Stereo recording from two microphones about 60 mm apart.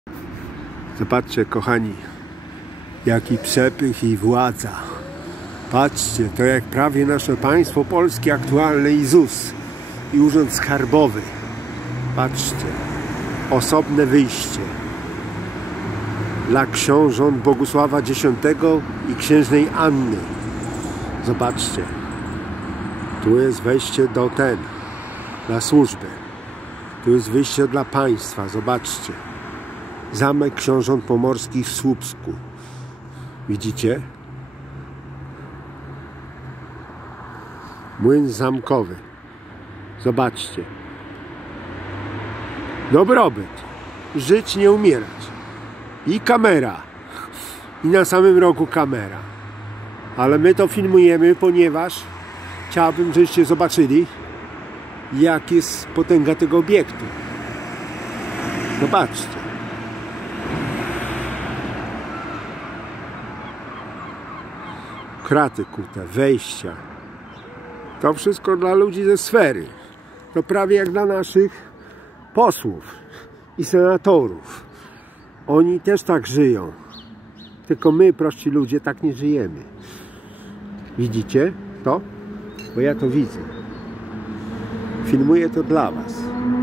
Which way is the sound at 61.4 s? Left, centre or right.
Centre.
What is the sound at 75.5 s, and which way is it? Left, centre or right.
Speech, right.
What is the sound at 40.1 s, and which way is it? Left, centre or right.
A man's voice, centre.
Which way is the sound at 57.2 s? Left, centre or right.
Left.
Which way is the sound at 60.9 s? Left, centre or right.
Left.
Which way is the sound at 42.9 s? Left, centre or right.
Left.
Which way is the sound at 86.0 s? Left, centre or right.
Centre.